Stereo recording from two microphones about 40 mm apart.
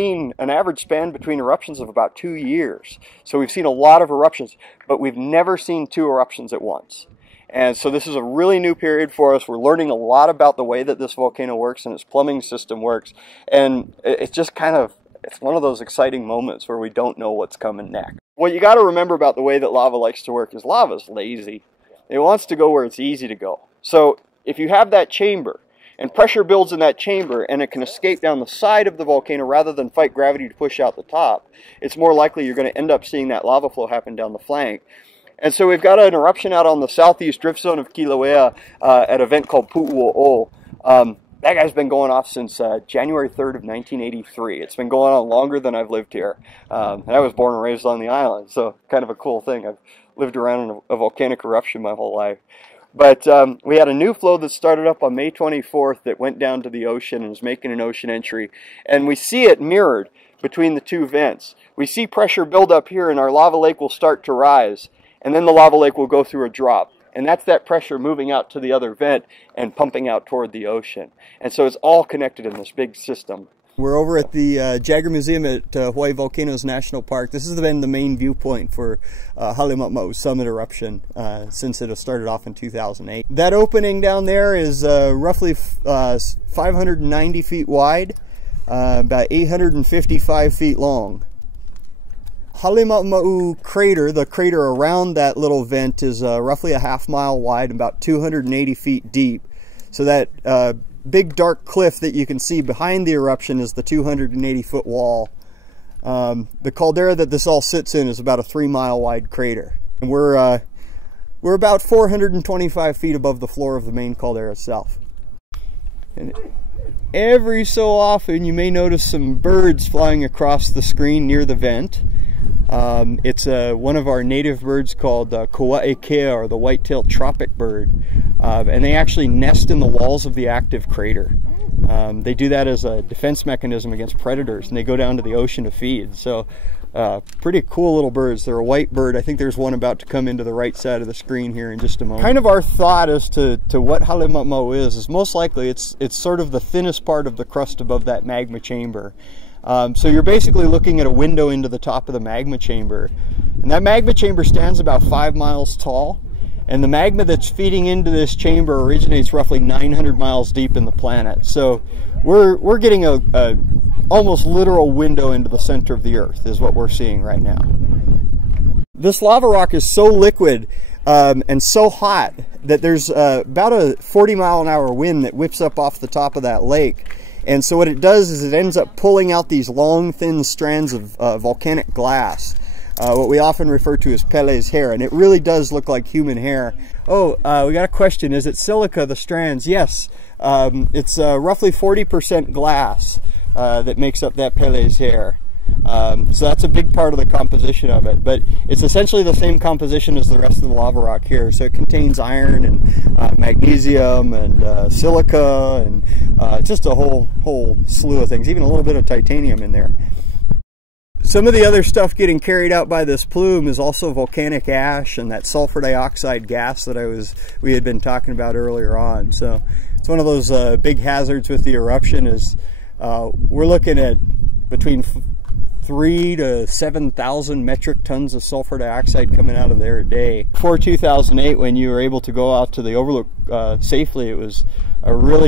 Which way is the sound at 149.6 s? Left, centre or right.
Left.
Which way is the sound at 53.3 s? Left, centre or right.
Left.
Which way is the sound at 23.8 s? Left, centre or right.
Left.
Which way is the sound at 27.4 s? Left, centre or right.
Left.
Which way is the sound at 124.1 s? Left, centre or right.
Left.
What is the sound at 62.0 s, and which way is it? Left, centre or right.
Speech, left.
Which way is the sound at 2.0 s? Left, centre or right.
Left.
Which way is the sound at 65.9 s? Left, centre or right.
Left.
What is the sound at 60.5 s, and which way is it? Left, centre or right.
Speech, centre.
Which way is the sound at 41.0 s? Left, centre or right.
Left.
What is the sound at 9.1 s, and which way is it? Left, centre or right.
Speech, centre.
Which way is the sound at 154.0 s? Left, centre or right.
Centre.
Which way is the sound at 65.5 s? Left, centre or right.
Left.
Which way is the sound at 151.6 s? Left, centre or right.
Left.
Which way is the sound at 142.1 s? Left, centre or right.
Left.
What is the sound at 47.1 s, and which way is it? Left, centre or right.
Speech, left.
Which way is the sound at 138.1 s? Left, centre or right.
Centre.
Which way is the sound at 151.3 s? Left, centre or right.
Centre.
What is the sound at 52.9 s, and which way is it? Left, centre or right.
Speech, left.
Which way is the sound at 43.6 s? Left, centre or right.
Left.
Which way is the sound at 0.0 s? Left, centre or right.
Left.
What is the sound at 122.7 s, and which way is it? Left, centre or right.
Speech, left.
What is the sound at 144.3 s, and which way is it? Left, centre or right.
Speech, left.